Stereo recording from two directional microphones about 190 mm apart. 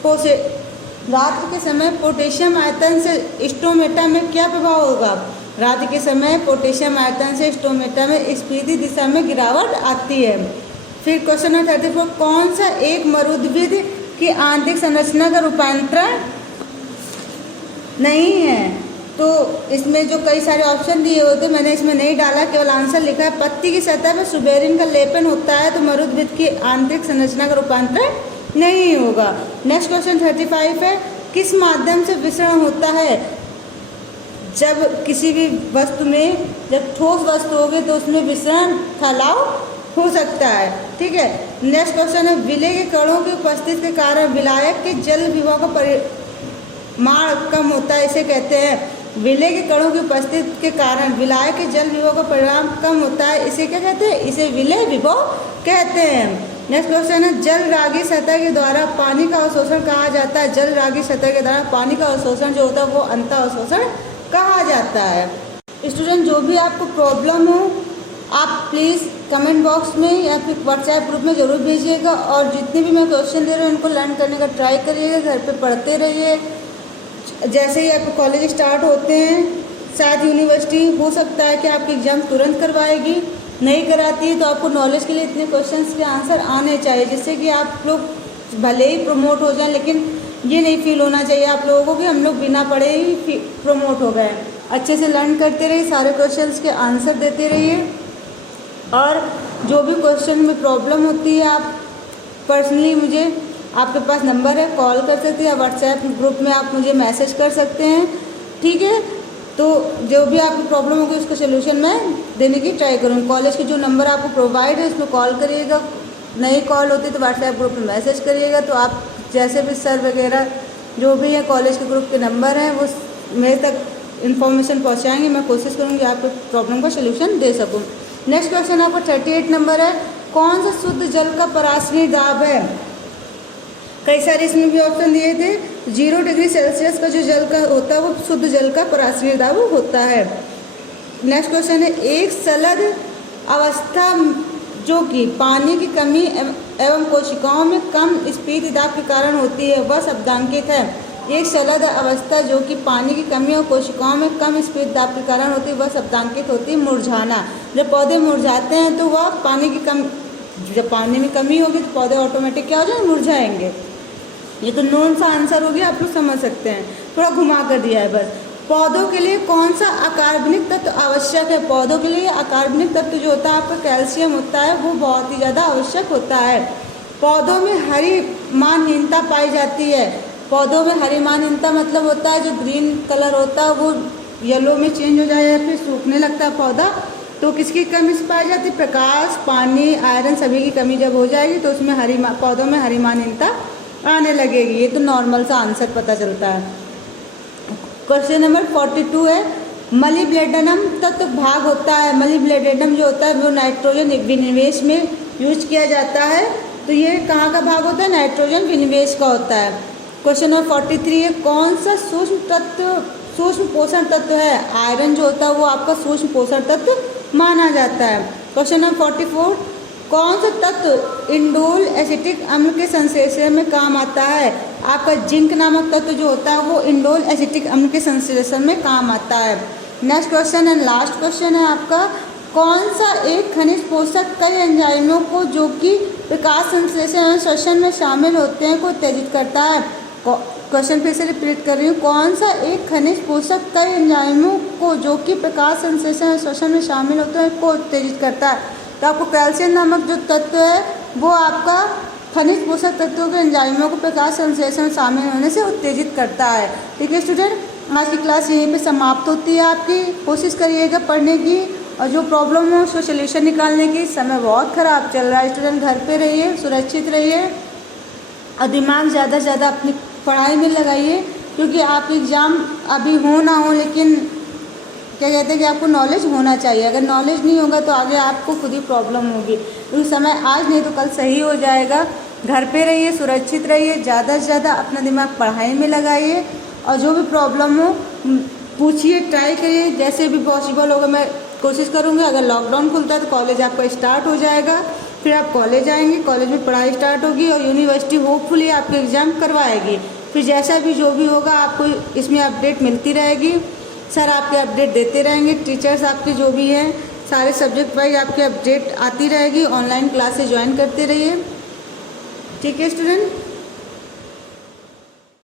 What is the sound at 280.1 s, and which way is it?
A woman's voice, 25° left (ahead or behind).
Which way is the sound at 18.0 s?
35° left (ahead or behind).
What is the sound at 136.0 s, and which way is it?
A woman's voice, 50° left (ahead or behind).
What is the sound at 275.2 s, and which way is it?
A woman's voice, 25° left (ahead or behind).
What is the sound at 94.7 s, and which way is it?
A woman's voice, 25° left (ahead or behind).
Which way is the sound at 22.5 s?
35° left (ahead or behind).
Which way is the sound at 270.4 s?
25° left (ahead or behind).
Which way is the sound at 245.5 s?
25° left (ahead or behind).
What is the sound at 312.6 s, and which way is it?
A woman's voice, 35° left (ahead or behind).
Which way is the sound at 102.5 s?
30° left (ahead or behind).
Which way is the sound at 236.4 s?
30° left (ahead or behind).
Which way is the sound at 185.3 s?
45° left (ahead or behind).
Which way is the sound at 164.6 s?
30° left (ahead or behind).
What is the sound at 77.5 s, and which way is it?
A woman's voice, 40° left (ahead or behind).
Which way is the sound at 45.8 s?
40° left (ahead or behind).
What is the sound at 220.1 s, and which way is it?
A woman's voice, 30° left (ahead or behind).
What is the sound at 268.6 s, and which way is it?
A woman's voice, 20° left (ahead or behind).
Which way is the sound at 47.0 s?
40° left (ahead or behind).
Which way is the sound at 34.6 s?
40° left (ahead or behind).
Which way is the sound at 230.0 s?
20° left (ahead or behind).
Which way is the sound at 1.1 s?
25° left (ahead or behind).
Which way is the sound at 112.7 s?
25° left (ahead or behind).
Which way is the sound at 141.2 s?
40° left (ahead or behind).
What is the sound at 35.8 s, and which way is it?
A woman's voice, 35° left (ahead or behind).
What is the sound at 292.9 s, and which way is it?
A woman's voice, 35° left (ahead or behind).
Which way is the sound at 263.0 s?
5° left (ahead or behind).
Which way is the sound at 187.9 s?
45° left (ahead or behind).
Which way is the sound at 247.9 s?
20° left (ahead or behind).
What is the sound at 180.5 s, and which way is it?
A woman's voice, 30° left (ahead or behind).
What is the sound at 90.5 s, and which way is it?
A woman's voice, 35° left (ahead or behind).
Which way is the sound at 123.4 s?
35° left (ahead or behind).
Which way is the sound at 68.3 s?
25° left (ahead or behind).